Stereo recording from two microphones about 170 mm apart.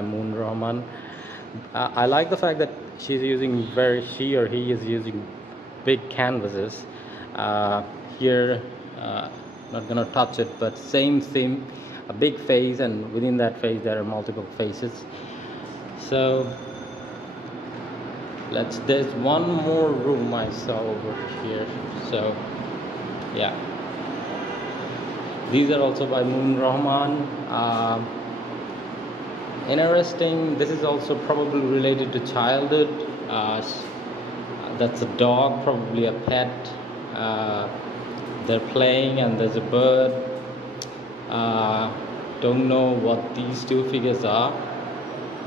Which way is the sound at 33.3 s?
40° left (ahead or behind).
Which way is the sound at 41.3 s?
30° left (ahead or behind).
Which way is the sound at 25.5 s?
30° left (ahead or behind).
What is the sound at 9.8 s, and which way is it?
A man's voice, 20° left (ahead or behind).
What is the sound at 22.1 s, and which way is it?
Speech, 35° left (ahead or behind).